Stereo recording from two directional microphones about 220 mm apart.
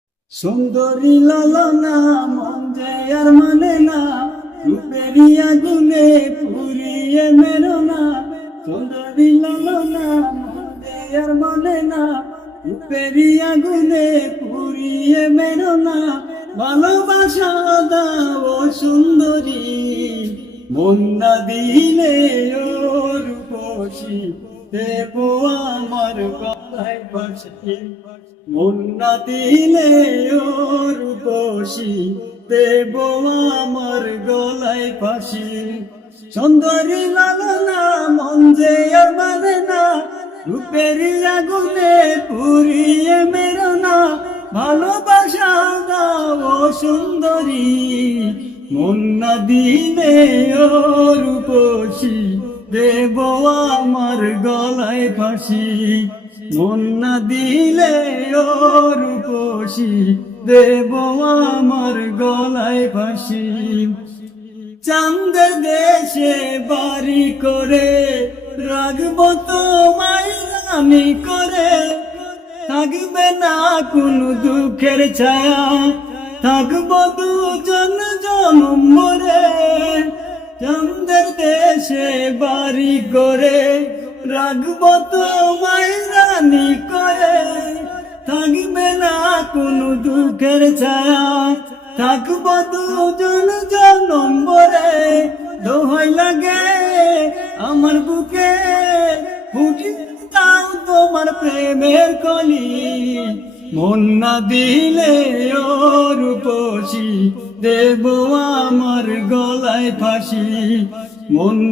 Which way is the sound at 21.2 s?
10° right (ahead or behind).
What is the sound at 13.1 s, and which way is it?
Speech, 15° right (ahead or behind).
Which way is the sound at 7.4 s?
10° right (ahead or behind).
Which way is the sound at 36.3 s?
10° right (ahead or behind).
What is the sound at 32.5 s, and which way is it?
Music, 15° right (ahead or behind).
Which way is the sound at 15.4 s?
15° right (ahead or behind).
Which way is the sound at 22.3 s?
10° right (ahead or behind).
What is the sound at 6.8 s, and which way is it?
Music, 10° right (ahead or behind).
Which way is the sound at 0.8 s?
15° right (ahead or behind).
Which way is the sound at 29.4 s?
15° right (ahead or behind).